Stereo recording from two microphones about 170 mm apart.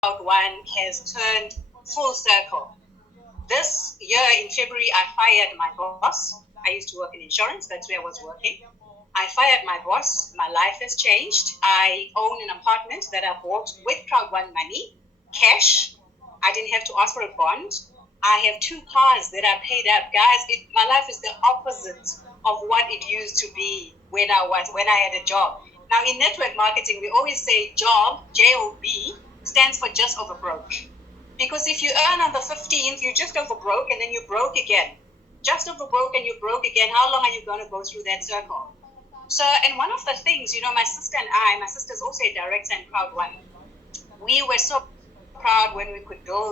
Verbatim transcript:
one has turned full circle. This year in February, I fired my boss. I used to work in insurance. That's where I was working. I fired my boss. My life has changed. I own an apartment that I bought with Crowd One money, cash. I didn't have to ask for a bond. I have two cars that are paid up. Guys, it, my life is the opposite of what it used to be when I was when I had a job. Now, in network marketing, we always say job, J O B, stands for just over broke. Because if you earn on the fifteenth, you're just over broke and then you broke again. Just over broke and you broke again. How long are you going to go through that circle? So, and one of the things, you know, my sister and I, my sister's also a director in Crowd One. We were so proud when we could build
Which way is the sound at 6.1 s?
15° left (ahead or behind).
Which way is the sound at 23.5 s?
5° right (ahead or behind).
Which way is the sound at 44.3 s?
5° right (ahead or behind).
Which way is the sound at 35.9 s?
5° right (ahead or behind).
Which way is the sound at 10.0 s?
15° left (ahead or behind).